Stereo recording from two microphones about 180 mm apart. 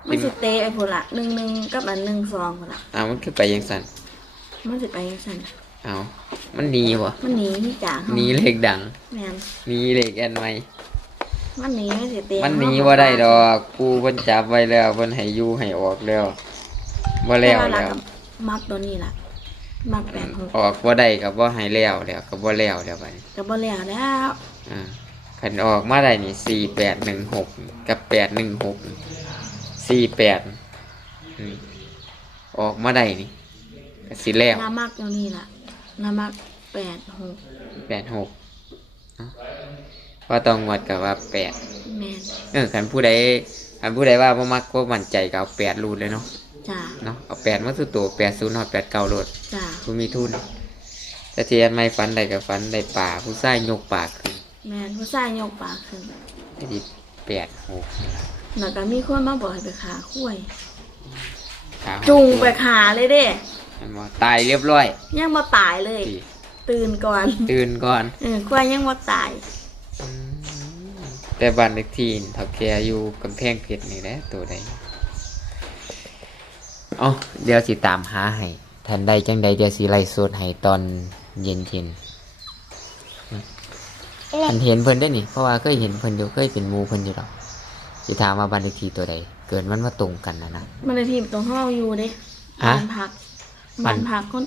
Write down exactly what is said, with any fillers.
มันสิเตะไอ้พุ่นละหนึ่งหนึ่งกับอันหนึ่งสองพุ่นละอ้าวมันคือไปยังสั่นมันสิไปยังสั่นอ้าวมันหนีวะมันหนีนี่จ่าหนีเลขดังแม่นหนีเลขแอนใหม่มันหนีไม่สิเตะมันหนีว่าได้ดอกกูเพิ่นจับไว้แล้วเพิ่นให้อยู่ให้ออกแล้วบ่แล้วแล้วมักตัวนี้ล่ะมักแปดหกออกบ่ได้ก็บ่ให้แล้วแล้วก็บ่แล้วแล้วบัดนี้ก็บ่แล้วแล้วอ่าคันออกมาได้นี่สี่แปดหนึ่งหกกับแปดหนึ่งหกสี่แปดอืมออกมาได้นี่ก็สิแล้วน้ามักตัวนี้ล่ะน้ามักแปดหกแปดหกว่าต้องวัดกับว่าแปดแม่นเออคันผู้ใดคันผู้ใดว่าบ่มักบ่มั่นใจก็เอาแปดรูดเลยเนาะจ้าเนาะเอาแปดมาสู่ตัวแปดศูนย์ฮอดแปดเก้าโลดจ้าผู้มีทุนแต่ที่อันไม่ฝันได้ก็ฝันได้ป่าผู้ชายยกปากขึ้นแม่นผู้ชายยกปากขึ้นไอ้ดิแปดหกแล้วก็มีคนมาบอกให้ไปขาคุ้ยจุงไปขาเลยเด้มันบ่ตายเรียบร้อยยังบ่ตายเลยตื่นก่อนตื่นก่อนเออคุ้ยยังบ่ตายแต่บ้านเลขที่เฒ่าแก่อยู่กำแพงเพชรนี่แหละตัวใดอ๋อเดี๋ยวสิตามหาให้ทันใดจังใดเดี๋ยวสิไล่สดให้ตอนเย็นๆอันเห็นเพิ่นได้นี่เพราะว่าเคยเห็นเพิ่นอยู่เคยเป็นหมู่เพิ่นอยู่ดอกสิถามว่าบ้านเลขที่ตัวใดเกิดมันมาตรงกันนะนะบ้านเลขที่ตรงเฮาอยู่เด้บ้านพักบ้านพักคน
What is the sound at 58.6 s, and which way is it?
A woman's voice, 5° left (ahead or behind).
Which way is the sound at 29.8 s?
Centre (ahead or behind).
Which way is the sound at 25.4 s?
5° left (ahead or behind).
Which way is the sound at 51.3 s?
Centre (ahead or behind).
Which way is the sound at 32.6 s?
Centre (ahead or behind).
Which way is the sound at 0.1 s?
10° left (ahead or behind).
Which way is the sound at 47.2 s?
5° left (ahead or behind).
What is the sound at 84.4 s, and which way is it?
Speech, 25° left (ahead or behind).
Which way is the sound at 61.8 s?
5° left (ahead or behind).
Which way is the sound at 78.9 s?
30° left (ahead or behind).